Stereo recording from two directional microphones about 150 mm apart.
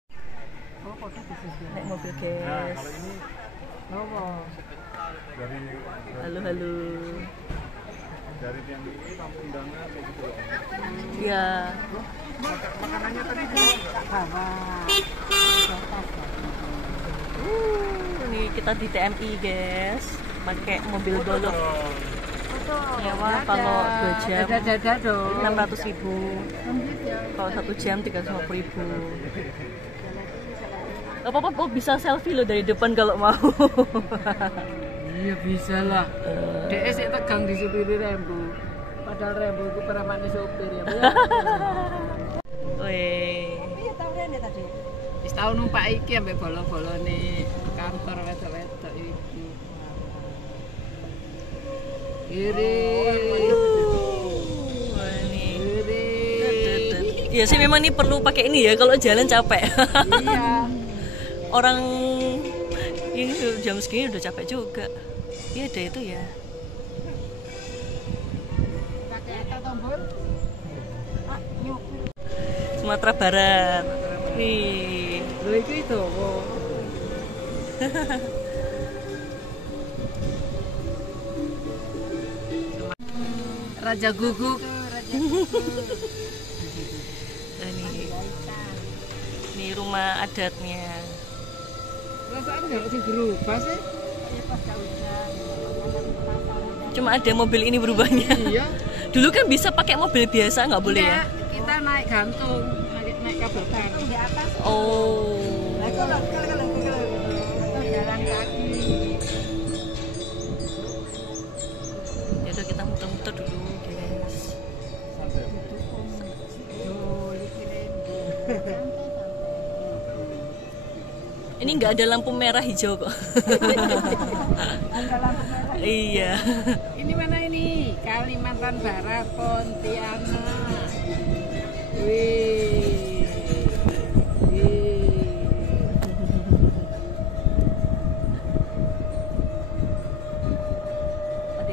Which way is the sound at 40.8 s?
Centre (ahead or behind).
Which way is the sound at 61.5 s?
15° left (ahead or behind).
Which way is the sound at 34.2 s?
25° right (ahead or behind).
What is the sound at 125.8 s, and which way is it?
Speech, 10° left (ahead or behind).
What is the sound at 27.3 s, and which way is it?
Speech, 20° right (ahead or behind).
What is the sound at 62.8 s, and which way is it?
Speech, 5° right (ahead or behind).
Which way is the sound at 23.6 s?
30° right (ahead or behind).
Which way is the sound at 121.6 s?
20° left (ahead or behind).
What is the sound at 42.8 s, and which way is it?
Music, 15° right (ahead or behind).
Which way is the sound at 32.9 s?
10° right (ahead or behind).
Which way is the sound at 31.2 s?
Centre (ahead or behind).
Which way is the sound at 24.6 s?
10° left (ahead or behind).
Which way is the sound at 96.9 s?
15° left (ahead or behind).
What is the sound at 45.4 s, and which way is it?
Speech, 10° left (ahead or behind).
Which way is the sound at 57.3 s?
25° right (ahead or behind).